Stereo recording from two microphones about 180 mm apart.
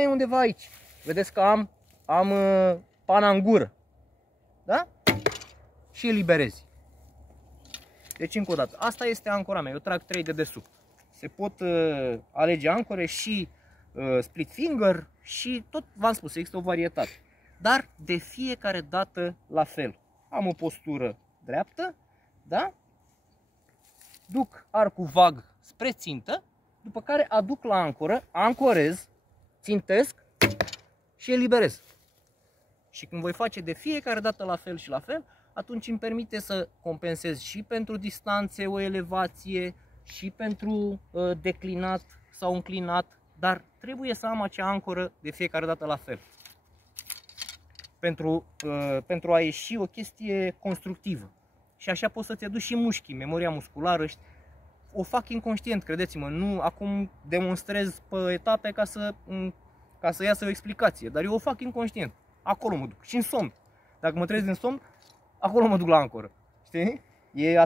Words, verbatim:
E undeva aici. Vedeți că am, am uh, pana în gură. Da? Și eliberezi. Deci încă o dată, asta este ancora mea. Eu trag trei de desubt. Se pot uh, alege ancore și uh, split finger și tot v-am spus, există o varietate. Dar de fiecare dată la fel. Am o postură dreaptă, da? Duc arcul vag spre țintă, după care aduc la ancoră, ancorez, țintesc și eliberez. Și când voi face de fiecare dată la fel și la fel, atunci îmi permite să compensez și pentru distanțe o elevație, și pentru uh, declinat sau înclinat, dar trebuie să am acea ancoră de fiecare dată la fel. Pentru, uh, pentru a ieși o chestie constructivă. Și așa poți să-ți aduci și mușchii, memoria musculară. O fac inconștient, credeți-mă, nu acum demonstrez pe etape ca să, ca să iasă o explicație, dar eu o fac inconștient. Acolo mă duc și în somn. Dacă mă trezesc din somn, acolo mă duc la ancoră. Știi? E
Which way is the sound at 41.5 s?
Centre (ahead or behind).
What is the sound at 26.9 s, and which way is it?
Speech, 15° left (ahead or behind).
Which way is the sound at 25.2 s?
25° left (ahead or behind).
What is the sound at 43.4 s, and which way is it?
Speech, 10° left (ahead or behind).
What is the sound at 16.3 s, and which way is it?
Speech, centre (ahead or behind).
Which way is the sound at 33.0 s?
10° left (ahead or behind).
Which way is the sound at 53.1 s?
15° left (ahead or behind).